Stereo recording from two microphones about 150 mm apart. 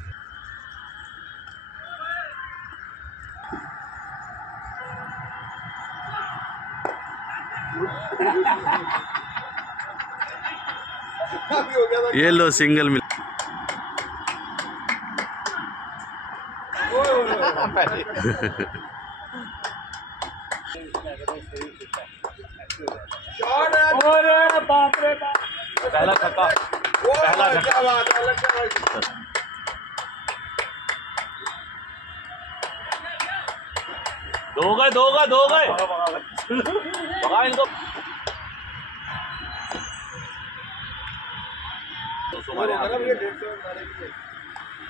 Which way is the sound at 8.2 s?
30° left (ahead or behind).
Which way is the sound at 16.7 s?
20° left (ahead or behind).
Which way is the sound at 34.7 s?
35° left (ahead or behind).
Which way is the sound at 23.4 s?
20° left (ahead or behind).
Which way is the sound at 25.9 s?
30° left (ahead or behind).